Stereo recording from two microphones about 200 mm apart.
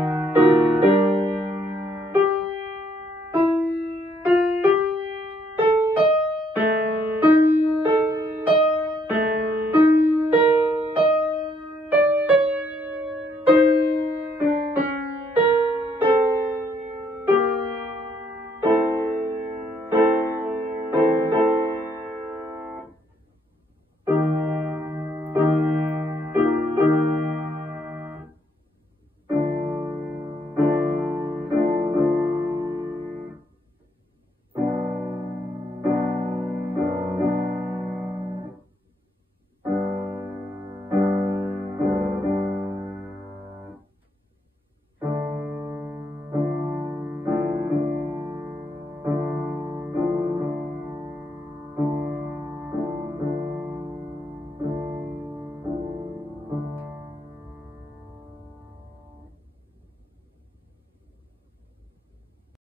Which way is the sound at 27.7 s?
15° right (ahead or behind).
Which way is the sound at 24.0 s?
10° right (ahead or behind).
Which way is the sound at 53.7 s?
25° right (ahead or behind).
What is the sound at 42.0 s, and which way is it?
Music, 10° right (ahead or behind).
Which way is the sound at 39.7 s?
10° right (ahead or behind).